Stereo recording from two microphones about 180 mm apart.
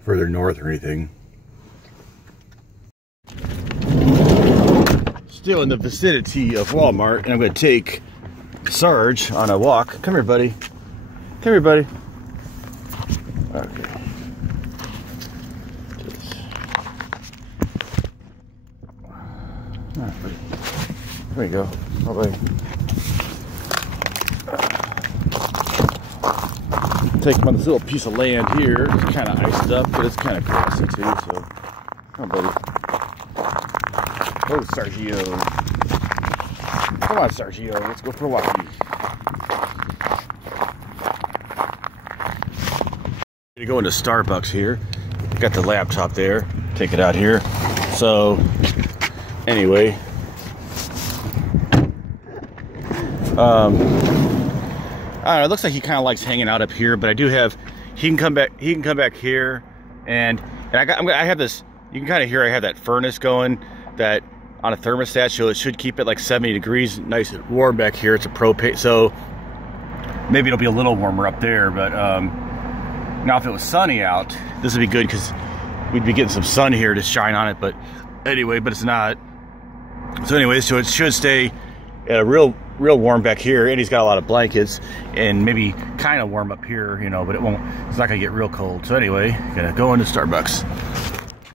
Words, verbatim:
further north or anything. Still in the vicinity of Walmart, and I'm going to take Sarge on a walk. Come here, buddy. Come here, buddy. Okay. Just... All right, buddy. There we go. Oh, buddy. Take him on this little piece of land here. It's kind of iced up, but it's kind of grassy too. So, come on, buddy. Oh, Sergio. Come on, Sergio. Let's go for a walkie. Gonna go into Starbucks here. Got the laptop there. Take it out here. So, anyway. Um, I don't know. It looks like he kind of likes hanging out up here, but I do have. He can come back. He can come back here, and and I got. I'm, I have this. You can kind of hear I have that furnace going. That. On a thermostat, so it should keep it like seventy degrees, nice and warm back here. It's a propane, so maybe it'll be a little warmer up there. But um, now, if it was sunny out, this would be good because we'd be getting some sun here to shine on it. But anyway, but it's not. So anyway, so it should stay at a real, real warm back here. And he's got a lot of blankets, and maybe kind of warm up here, you know. But it won't. It's not gonna get real cold. So anyway, gonna go into Starbucks.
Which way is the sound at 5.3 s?
25° right (ahead or behind).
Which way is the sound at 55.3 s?
20° left (ahead or behind).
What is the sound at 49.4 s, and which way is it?
Speech, 20° left (ahead or behind).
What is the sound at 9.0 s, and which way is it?
Speech, 35° left (ahead or behind).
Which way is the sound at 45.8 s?
15° left (ahead or behind).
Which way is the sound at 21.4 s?
20° left (ahead or behind).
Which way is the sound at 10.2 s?
20° right (ahead or behind).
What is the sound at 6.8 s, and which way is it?
Speech, 45° left (ahead or behind).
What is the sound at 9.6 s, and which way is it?
Speech, 5° right (ahead or behind).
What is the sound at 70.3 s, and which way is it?
Speech, 5° right (ahead or behind).